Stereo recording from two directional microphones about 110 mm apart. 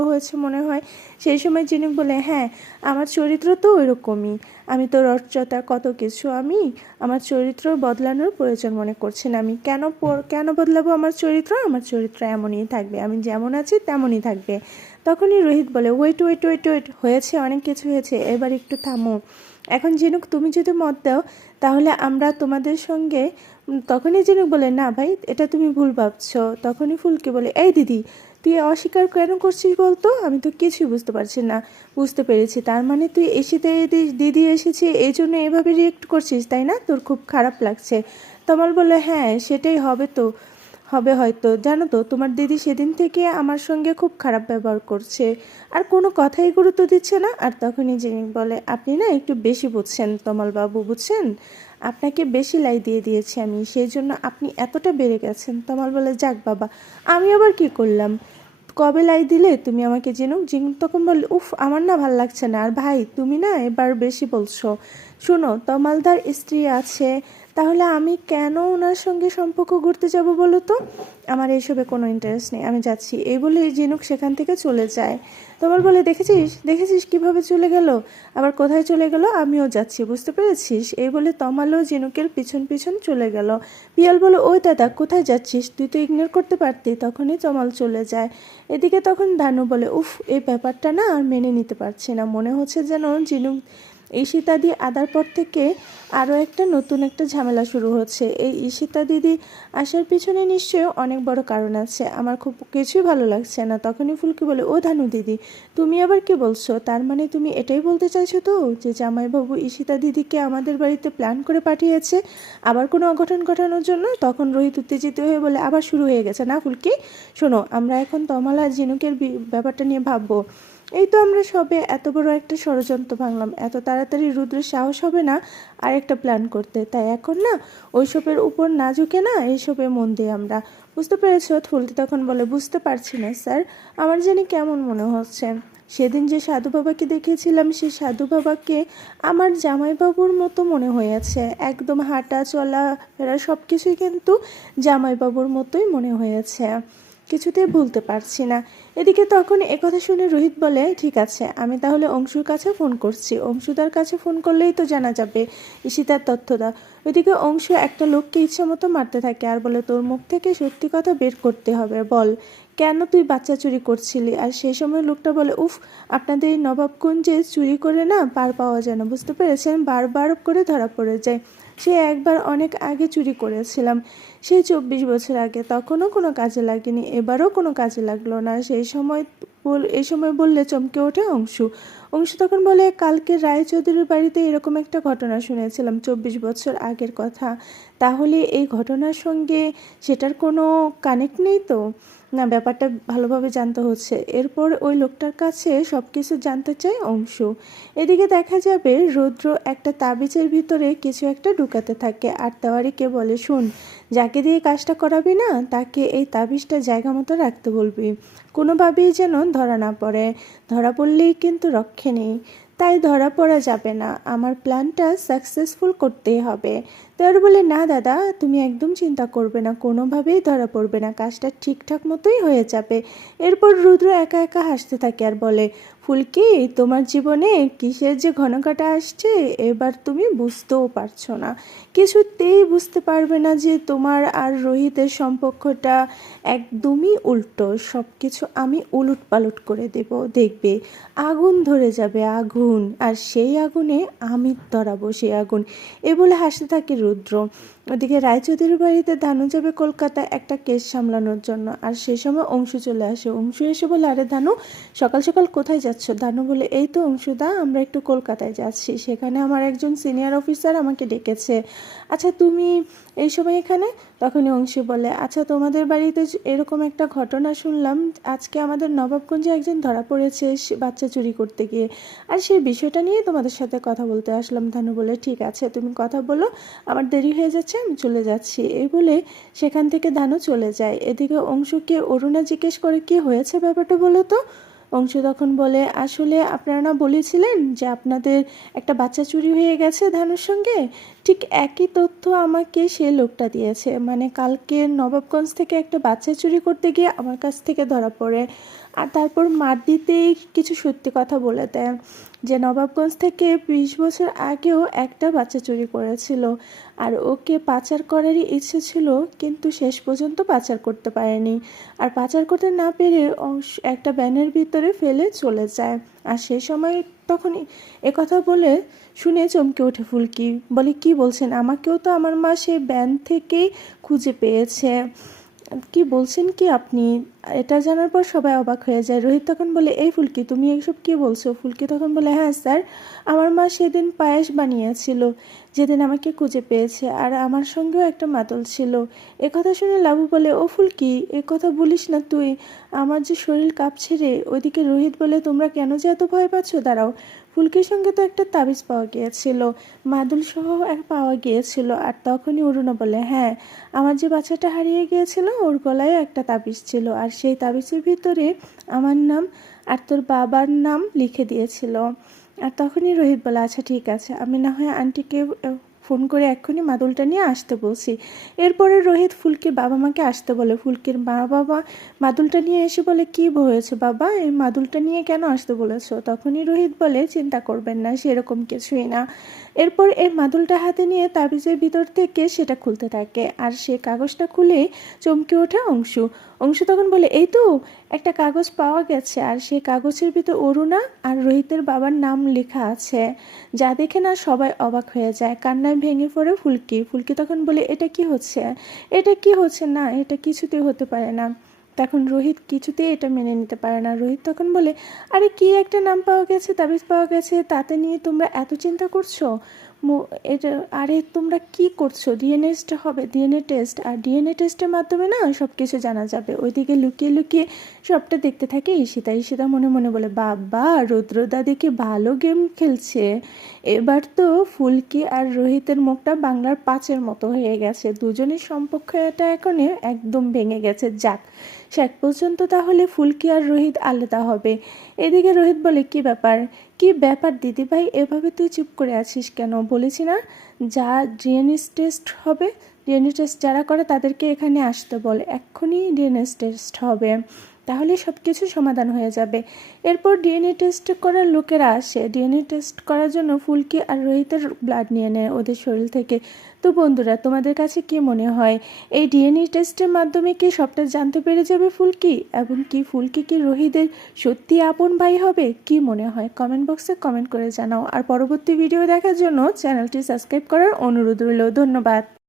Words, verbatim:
হয়েছে মনে হয়। সেই সময় ঝিনুক বলে, হ্যাঁ আমার চরিত্র তো ওইরকমই, আমি তো রচয়িতা কত কিছু, আমি আমার চরিত্র বদলানোর প্রয়োজন মনে করছি না। আমি কেন কেন বদলাবো আমার চরিত্র? আমার চরিত্র এমনই থাকবে, আমি যেমন আছি তেমনই থাকবে। তখনই রোহিত বলে, ওয়েট ওয়েট ওয়েট ওয়েট হয়েছে, অনেক কিছু হয়েছে, এবার একটু থামো। এখন ঝিনুক তুমি যদি মত দাও তাহলে আমরা তোমাদের সঙ্গে। তখনই ঝিনুক বলে, না ভাই এটা তুমি ভুল ভাবছো। তখনই ফুলকি বলে, এই দিদি তুই অস্বীকার কেন করছিস বলতো? আমি তো কিছুই বুঝতে পারছি না। বুঝতে পেরেছি, তার মানে তুই এসেতে দিদি এসেছি এই জন্য এভাবে রিয়েক্ট করছিস তাই না? তোর খুব খারাপ লাগছে। তমাল বলে, হ্যাঁ সেটাই হবে তো হবে হয়তো। জানো তো তোমার দিদি সেদিন থেকে আমার সঙ্গে খুব খারাপ ব্যবহার করছে, আর কোনো কথাই গুরুত্ব দিচ্ছে না। আর তখনই ঝিনুক বলে, আপনি না একটু বেশি বুঝছেন তমাল বাবু, বুঝছেন? আপনাকে বেশি লাই দিয়ে দিয়েছি আমি, সেই জন্য আপনি এতটা বেড়ে গেছেন। তমাল বলে, যাক বাবা আমি আবার কি করলাম? কবে লাই দিলে তুমি আমাকে ঝিনুক? ঝিনুক তখন বলে, উফ আমার না ভাল লাগছে না। আর ভাই তুমি না এবার বেশি বলছো। শোনো তমালদার স্ত্রী আছে, তাহলে আমি কেন ওনার সঙ্গে সম্পর্ক করতে যাব বলো তো? আমার এইসবে কোনো ইন্টারেস্ট নেই, আমি যাচ্ছি। এই বলে ঝিনুক সেখান থেকে চলে যায়। তমাল বলে, দেখেছিস দেখেছিস কিভাবে চলে গেল, আবার কোথায় চলে গেল? আমিও যাচ্ছি, বুঝতে পেরেছিস? এই বলে তমালও ঝিনুকের পিছন পিছন চলে গেল। পিয়াল বলে, ওই দাদা কোথায় যাচ্ছিস? তুই তো ইগনোর করতে পারতি। তখনই তমাল চলে যায়। এদিকে তখন ধানু বলে, উফ এই ব্যাপারটা না আর মেনে নিতে পারছি না, মনে হচ্ছে যেন ঝিনুক ঈশিতা দি আদার পর থেকে আরও একটা নতুন একটা ঝামেলা শুরু হচ্ছে। এই ঈশিতা দিদি আসার পিছনে নিশ্চয়ই অনেক বড় কারণ আছে, আমার খুব কিছুই ভালো লাগছে না। তখনই ফুলকি বলে, ও ধানু দিদি তুমি আবার কি বলছো? তার মানে তুমি এটাই বলতে চাইছো তো যে জামাইবাবু ঈশিতা দিদিকে আমাদের বাড়িতে প্ল্যান করে পাঠিয়েছে আবার কোনো অঘটন ঘটানোর জন্য? তখন রোহিত উত্তেজিত হয়ে বলে, আবার শুরু হয়ে গেছে না ফুলকি? শোনো আমরা এখন তমাল আর ঝিনুকের ব্যাপারটা নিয়ে ভাববো। এই তো আমরা সবে এত বড় একটা ষড়যন্ত্র ভাঙলাম, এত তাড়াতাড়ি রুদ্রের সাহস হবে না আর একটা প্ল্যান করতে। তাই এখন না ওইসবের উপর না ঝুঁকে না এইসবে মন দিই আমরা, বুঝতে পেরেছো? ফুলকি তখন বলে, বুঝতে পারছি না স্যার, আমার জানি কেমন মনে হচ্ছে। সেদিন যে সাধু বাবাকে দেখেছিলাম সেই সাধু বাবাকে আমার জামাইবাবুর মতো মনে হয়েছে, একদম হাঁটা চলা ফেরা সব কিছুই কিন্তু জামাইবাবুর মতোই মনে হয়েছে, কিছুতেই ভুলতে পারছি না। এদিকে তখন একথা শুনে রোহিত বলে, ঠিক আছে আমি তাহলে অংশুর কাছে ফোন করছি, অংশুদার কাছে ফোন করলেই তো জানা যাবে ঈশিতার তথ্যটা। ওইদিকে অংশু একটা লোককে ইচ্ছা মতো মারতে থাকে আর বলে, তোর মুখ থেকে সত্যি কথা বের করতে হবে, বল কেন তুই বাচ্চা চুরি করছিলি? আর সেই সময় লোকটা বলে, উফ আপনাদের এই নবাবগঞ্জে চুরি করে না পার পাওয়া যায় না, বুঝতে পেরেছেন? বারবার করে ধরা পড়ে যায়। সে একবার অনেক আগে চুরি করেছিলাম, সেই চব্বিশ বছর আগে, তখনও কোনো কাজে লাগেনি, এবারও কোনো কাজে লাগলো না। সেই সময় এই সময় বললে চমকে ওঠে অংশু। অংশু তখন বলে, কালকে রায়চৌধুরীর বাড়িতে এরকম একটা ঘটনা শুনেছিলাম চব্বিশ বছর আগের কথা, তাহলে এই ঘটনার সঙ্গে সেটার কোনো কানেক্ট নেই তো? না, ব্যাপারটা ভালোভাবে জানতে হচ্ছে। এরপর ওই লোকটার কাছে সব কিছু জানতে চায় অংশু। এদিকে দেখা যাবে রুদ্র একটা তাবিজের ভিতরে কিছু একটা ঢুকাতে থাকে আর তেওয়ারিকে বলে, শোন যাকে দিয়ে কাজটা করাবি না তাকে এই তাবিজটা জায়গা মতো রাখতে বলবি, কোনোভাবেই যেন ধরা না পড়ে, ধরা পড়লেই কিন্তু রক্ষে নেই, তাই ধরা পড়া যাবে না, আমার প্ল্যানটা সাকসেসফুল করতেই হবে। তেওয়ারি বলে, না দাদা তুমি একদম চিন্তা করবে না, কোনোভাবেই ধরা পড়বে না, কাজটা ঠিকঠাক মতোই হয়ে যাবে। এরপর রুদ্র একা একা হাসতে থাকে আর বলে, ফুলকি তোমার জীবনে কিসের যে ঘন কাটা আসছে এবার তুমি বুঝতেও পারছো না, কিছুতেই বুঝতে পারবে না যে তোমার আর রোহিতের সম্পর্কটা একদমই উল্টো, সব কিছু আমি উলট পালট করে দেব, দেখবে আগুন ধরে যাবে, আগুন, আর সেই আগুনে আমি ধরাবো সেই আগুন, এ বলে হাসতে থাকে রুদ্র। ওদিকে রায়চৌধুরীর বাড়িতে ধানু যাবে কলকাতা একটা কেস সামলানোর জন্য, আর সেই সময় অংশু চলে আসে। অংশু এসে বলে, আরে ধানু সকাল সকাল কোথায় যাচ্ছ? ধানু বলে, এই তো অংশুদা, আমরা একটু কলকাতায় যাচ্ছি, সেখানে আমার একজন সিনিয়র অফিসার আমাকে ডেকেছে। আচ্ছা তুমি এই সময় এখানে? তখনই অংশু বলে, আচ্ছা তোমাদের বাড়িতে এরকম একটা ঘটনা শুনলাম, আজকে আমাদের নবাবগঞ্জে একজন ধরা পড়েছে বাচ্চা চুরি করতে গিয়ে, আর সেই বিষয়টা নিয়ে তোমাদের সাথে কথা বলতে আসলাম। ধানু বলে, ঠিক আছে তুমি কথা বলো, আমার দেরি হয়ে যাচ্ছে, আমি চলে যাচ্ছি। এই বলে সেখান থেকে ধানু চলে যায়। এদিকে অংশুকে অরুণা জিজ্ঞেস করে, কি হয়েছে ব্যাপারটা বলো তো। অংশু তখন বলে, আসলে আপনারা না বলেছিলেন যে আপনাদের একটা বাচ্চা চুরি হয়ে গেছে ধানুর সঙ্গে, ঠিক একই তথ্য আমাকে সে লোকটা দিয়েছে। মানে কালকে নবাবগঞ্জ থেকে একটা বাচ্চা চুরি করতে গিয়ে আমার কাছ থেকে ধরা পড়ে, আর তারপর মার দিতেই কিছু সত্যি কথা বলে দেয় যে নবাবগঞ্জ থেকে বিশ বছর আগেও একটা বাচ্চা চুরি করেছিল, আর ওকে পাচার করারই ইচ্ছে ছিল, কিন্তু শেষ পর্যন্ত পাচার করতে পারেনি, আর পাচার করতে না পেরে একটা ব্যানের ভিতরে ফেলে চলে যায়। আর সেই সময় তখন একথা বলে শুনে চমকে ওঠে ফুলকি, বলে, কি বলছেন? আমাকেও তো আমার মা সেই ব্যান থেকেই খুঁজে পেয়েছে, কি বলছেন কি আপনি? এটা জানার পর সবাই অবাক হয়ে যায়। রোহিত তখন বলে, এই ফুলকি তুমি এইসব কি বলছো? ফুলকি তখন বলে, হ্যাঁ স্যার, আমার মা সেদিন পায়েস বানিয়েছিল যেদিন আমাকে খুঁজে পেয়েছে, আর আমার সঙ্গেও একটা মাদল ছিল। একথা শুনে লাবু বলে, ও ফুলকি এ কথা বলিস না তুই, আমার যে শরীর কাঁপছে রে। ওইদিকে রোহিত বলে, তোমরা কেন যে এত ভয় পাচ্ছ? দাঁড়াও, ফুলকির সঙ্গে তো একটা তাবিজ পাওয়া গিয়েছিল, মাদুল সহ এক পাওয়া গিয়েছিল। আর তখনই অরুণা বলে, হ্যাঁ আমার যে বাচ্চাটা হারিয়ে গিয়েছিল ওর গলায় একটা তাবিজ ছিল, আর সেই তাবিজের ভিতরে আমার নাম আর তোর বাবার নাম লিখে দিয়েছিল। আর তখনই রোহিত বলে, আচ্ছা ঠিক আছে, আমি না হয় আন্টিকে ফোন করে এক্ষুনি মাদুলটা নিয়ে আসতে বলছি। এরপরে রোহিত ফুলকির বাবা মাকে আসতে বলে। ফুলকির মা বাবা মাদুলটা নিয়ে এসে বলে, কি হয়েছে বাবা, এই মাদুলটা নিয়ে কেন আসতে বলেছো? তখনই রোহিত বলে, চিন্তা করবেন না, সেরকম কিছুই না। এরপর এই মাদুলটা হাতে নিয়ে তাবিজের ভিতর থেকে সেটা খুলতে থাকে, আর সে কাগজটা খুলে চমকে ওঠে অংশু। অংশু তখন বলে, এই তো একটা কাগজ পাওয়া গেছে, আর সেই কাগজের ভিতর অরুণা আর রোহিতের বাবার নাম লেখা আছে, যা দেখে না সবাই অবাক হয়ে যায়। কান্নায় ভেঙে পড়ে ফুলকি। ফুলকি তখন বলে, এটা কি হচ্ছে, এটা কি হচ্ছে? না, এটা কিছুতেই হতে পারে না। তখন রোহিত কিছুতেই এটা মেনে নিতে পারে না। রোহিত তখন বলে, আরে কি একটা নাম পাওয়া গেছে, তাবিজ পাওয়া গেছে, তাতে নিয়ে তোমরা এত চিন্তা করছো? এটা আরে তোমরা কি করছো? ডিএনএ টেস্ট হবে, ডিএনএ টেস্ট, আর ডিএনএ টেস্টের মাধ্যমে না সব কিছু জানা যাবে। ওইদিকে লুকিয়ে লুকিয়ে সবটা দেখতে থাকে ঈশিতা। ঈশিতা মনে মনে বলে, বাবা রুদ্রদা দেখে ভালো গেম খেলছে, এবার তো ফুলকি আর রোহিতের মুখটা বাংলার পাঁচের মতো হয়ে গেছে, দুজনের সম্পর্ক এটা এখন একদম ভেঙে গেছে। যাক, শেষ পর্যন্ত তাহলে ফুলকি আর রোহিত আলাদা হবে। এদিকে রোহিত বলে, কি ব্যাপার কি ব্যাপার দিদি ভাই, এভাবে তুই চুপ করে আছিস কেন? বলেছি না যা ডিএনএ টেস্ট হবে, ডিএনএ টেস্ট যারা করে তাদেরকে এখানে আসতে বলে, এক্ষুনি ডিএনএ টেস্ট হবে, তাহলে সব কিছু সমাধান হয়ে যাবে। এরপর ডিএনএ টেস্ট করার লোকেরা আসে। ডিএনএ টেস্ট করার জন্য ফুলকি আর রোহিতের ব্লাড নিয়ে নেয় ওদের শরীর থেকে। তো বন্ধুরা, তোমাদের কাছে কি মনে হয়, এই ডিএনএ টেস্টের মাধ্যমে কি সবটা জানতে পেরে যাবে ফুলকি, এবং কি ফুলকি কি রোহিতের সত্যি আপন ভাই হবে? কি মনে হয় কমেন্ট বক্সে কমেন্ট করে জানাও। আর পরবর্তী ভিডিও দেখার জন্য চ্যানেলটি সাবস্ক্রাইব করার অনুরোধ রইল। ধন্যবাদ।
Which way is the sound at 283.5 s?
40° right (ahead or behind).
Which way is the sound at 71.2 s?
30° right (ahead or behind).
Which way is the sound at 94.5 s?
35° right (ahead or behind).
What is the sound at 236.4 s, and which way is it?
A woman's voice, 30° right (ahead or behind).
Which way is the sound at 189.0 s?
30° right (ahead or behind).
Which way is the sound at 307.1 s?
45° right (ahead or behind).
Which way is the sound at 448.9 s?
35° right (ahead or behind).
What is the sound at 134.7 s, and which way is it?
Speech, 20° right (ahead or behind).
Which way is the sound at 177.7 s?
35° right (ahead or behind).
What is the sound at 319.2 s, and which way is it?
Speech, 30° right (ahead or behind).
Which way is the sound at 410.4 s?
40° right (ahead or behind).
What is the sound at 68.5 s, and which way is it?
Speech, 20° right (ahead or behind).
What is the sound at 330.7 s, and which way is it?
Speech, 35° right (ahead or behind).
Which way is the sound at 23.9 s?
30° right (ahead or behind).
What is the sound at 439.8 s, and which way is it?
Speech, 20° right (ahead or behind).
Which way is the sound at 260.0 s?
35° right (ahead or behind).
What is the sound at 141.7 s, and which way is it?
Speech, 30° right (ahead or behind).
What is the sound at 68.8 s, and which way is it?
Speech, 30° right (ahead or behind).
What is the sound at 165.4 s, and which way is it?
A woman's voice, 30° right (ahead or behind).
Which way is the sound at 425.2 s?
35° right (ahead or behind).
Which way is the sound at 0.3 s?
25° right (ahead or behind).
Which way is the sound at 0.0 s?
30° right (ahead or behind).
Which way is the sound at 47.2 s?
30° right (ahead or behind).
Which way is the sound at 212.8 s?
35° right (ahead or behind).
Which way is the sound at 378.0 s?
30° right (ahead or behind).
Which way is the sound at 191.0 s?
35° right (ahead or behind).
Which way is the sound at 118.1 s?
30° right (ahead or behind).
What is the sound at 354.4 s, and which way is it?
Speech, 35° right (ahead or behind).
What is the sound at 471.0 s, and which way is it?
Speech, 25° right (ahead or behind).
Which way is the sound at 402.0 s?
30° right (ahead or behind).